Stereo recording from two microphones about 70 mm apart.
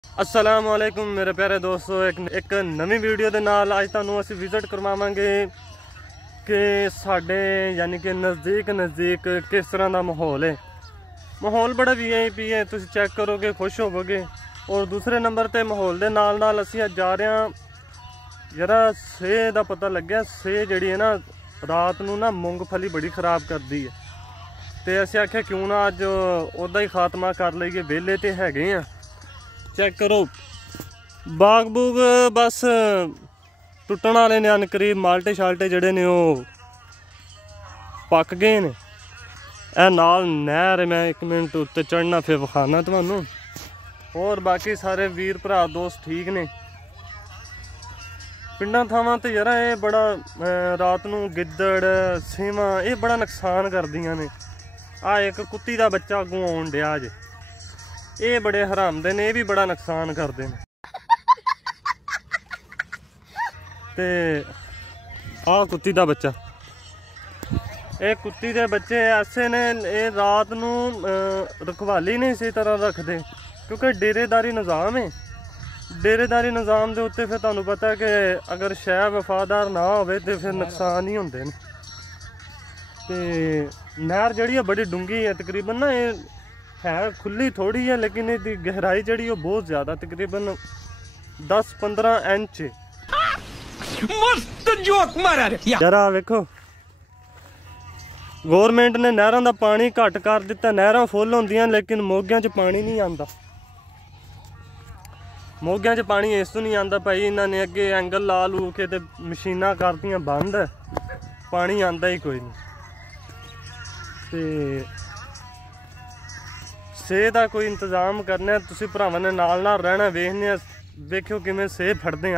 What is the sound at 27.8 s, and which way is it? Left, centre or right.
Speech, centre.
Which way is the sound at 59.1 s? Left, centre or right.
Centre.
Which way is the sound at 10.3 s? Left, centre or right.
Centre.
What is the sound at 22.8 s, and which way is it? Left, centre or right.
Speech, centre.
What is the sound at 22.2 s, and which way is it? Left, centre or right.
Speech, left.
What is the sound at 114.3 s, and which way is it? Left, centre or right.
Speech, left.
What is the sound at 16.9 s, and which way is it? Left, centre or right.
Speech, left.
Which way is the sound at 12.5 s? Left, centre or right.
Centre.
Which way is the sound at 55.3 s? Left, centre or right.
Left.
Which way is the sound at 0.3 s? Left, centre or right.
Centre.